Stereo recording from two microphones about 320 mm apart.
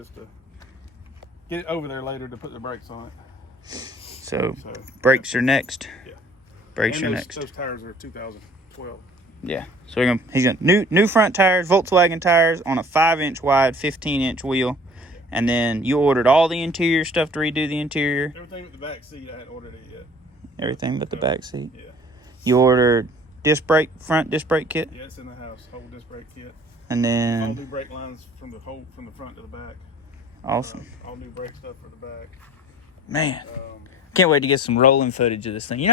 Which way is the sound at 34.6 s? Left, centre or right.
Left.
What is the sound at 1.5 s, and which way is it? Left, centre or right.
Speech, centre.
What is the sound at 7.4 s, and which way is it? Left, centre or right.
Speech, left.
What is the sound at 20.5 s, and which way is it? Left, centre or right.
Speech, centre.